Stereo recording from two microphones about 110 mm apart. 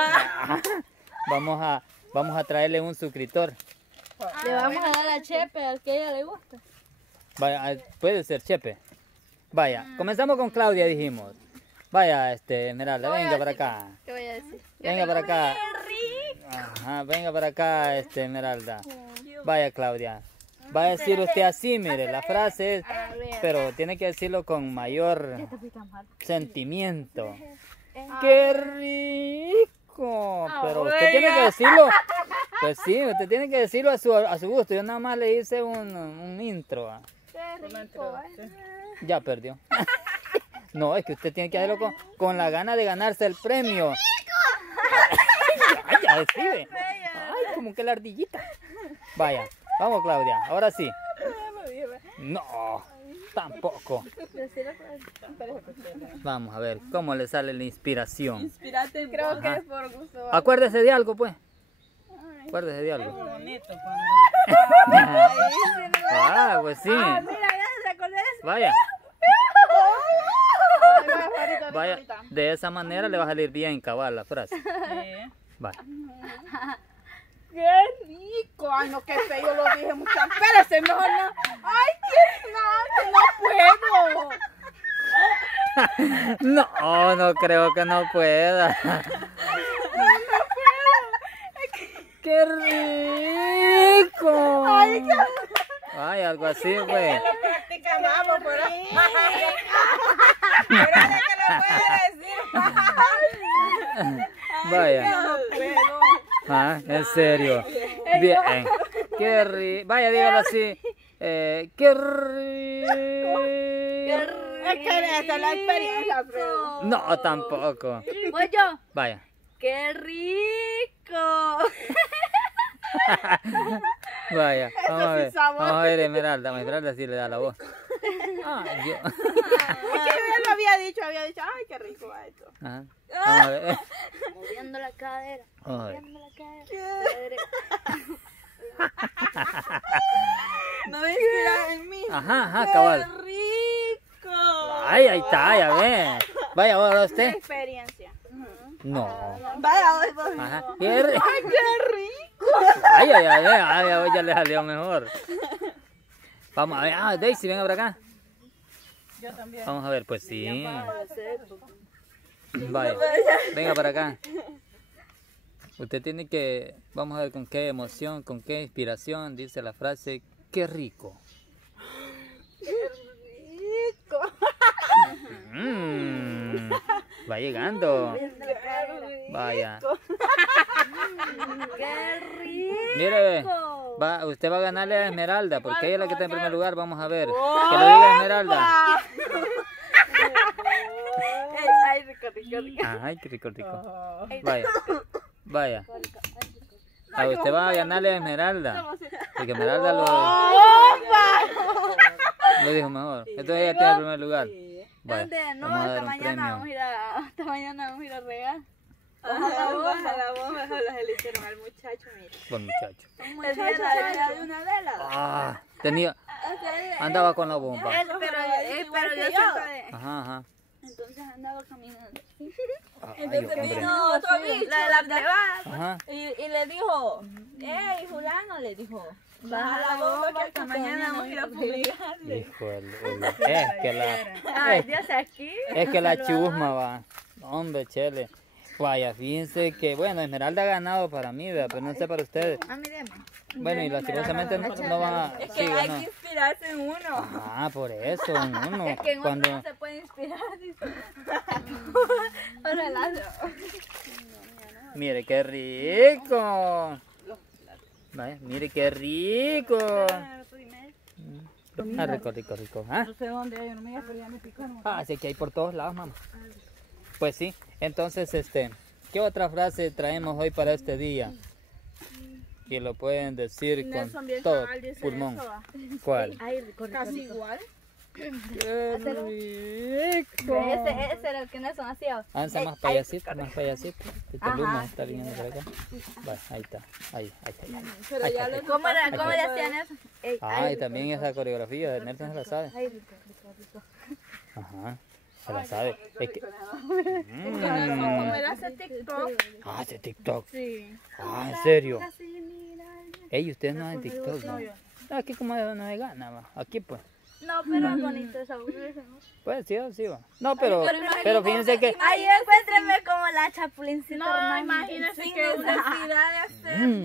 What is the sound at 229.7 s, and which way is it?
Speech, 45° right (ahead or behind).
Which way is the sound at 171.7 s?
45° right (ahead or behind).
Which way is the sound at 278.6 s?
30° right (ahead or behind).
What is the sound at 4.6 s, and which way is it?
Speech, 60° right (ahead or behind).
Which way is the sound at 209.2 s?
25° right (ahead or behind).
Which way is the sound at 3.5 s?
60° right (ahead or behind).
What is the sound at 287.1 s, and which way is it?
Speech, 35° right (ahead or behind).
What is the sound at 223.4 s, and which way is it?
A woman's voice, 35° right (ahead or behind).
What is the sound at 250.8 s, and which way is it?
Speech, 10° right (ahead or behind).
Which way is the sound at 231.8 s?
40° right (ahead or behind).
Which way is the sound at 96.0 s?
25° right (ahead or behind).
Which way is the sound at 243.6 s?
30° right (ahead or behind).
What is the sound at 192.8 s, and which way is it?
Speech, 25° right (ahead or behind).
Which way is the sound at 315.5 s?
30° right (ahead or behind).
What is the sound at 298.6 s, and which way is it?
Female singing, 20° left (ahead or behind).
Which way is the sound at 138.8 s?
20° right (ahead or behind).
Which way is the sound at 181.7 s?
20° left (ahead or behind).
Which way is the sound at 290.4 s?
30° right (ahead or behind).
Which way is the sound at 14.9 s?
35° right (ahead or behind).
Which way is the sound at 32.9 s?
30° right (ahead or behind).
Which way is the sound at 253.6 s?
20° right (ahead or behind).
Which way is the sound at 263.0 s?
15° right (ahead or behind).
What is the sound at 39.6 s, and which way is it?
Speech, 20° right (ahead or behind).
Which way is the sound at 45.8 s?
20° right (ahead or behind).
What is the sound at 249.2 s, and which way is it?
Speech, 30° right (ahead or behind).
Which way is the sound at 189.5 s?
5° right (ahead or behind).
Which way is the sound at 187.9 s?
30° right (ahead or behind).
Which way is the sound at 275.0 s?
40° right (ahead or behind).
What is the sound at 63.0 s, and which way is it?
Speech, 90° right.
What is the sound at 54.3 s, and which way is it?
Speech, 25° left (ahead or behind).